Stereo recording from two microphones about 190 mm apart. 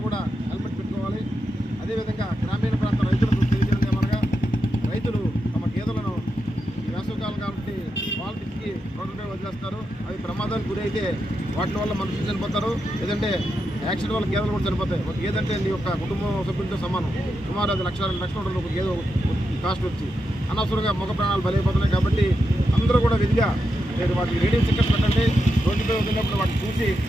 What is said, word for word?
కూడా హెల్మెట్ పెట్టుకోవాలి. అదేవిధంగా గ్రామీణ ప్రాంత రైతులకు తెలియజేయడం ఏమనగా రైతులు తమ గేదెలను వేసవికాలం కాబట్టి పాలిటిక్స్కి రోడ్లపై వదిలేస్తారు. అవి ప్రమాదానికి గురైతే వాటి వల్ల మనుషులు చనిపోతారు, లేదంటే యాక్సిడెంట్ వల్ల గేదెలు కూడా చనిపోతాయి. ఒక గేదె అంటే నీ యొక్క కుటుంబ సభ్యులతో సమానం. సుమారు అది లక్ష రెండు లక్షలు ఉంటుంది ఒక గేదె కాస్ట్ వచ్చి. అనవసరంగా మగ ప్రాణాలు బలైపోతున్నాయి. కాబట్టి అందరూ కూడా విధిగా మీరు వాటికి రీడింగ్ స్టిక్కర్స్ పెట్టండి. రోడ్డుపై వదిలినప్పుడు వాటిని చూసి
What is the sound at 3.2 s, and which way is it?
Vehicle, 40° left (ahead or behind).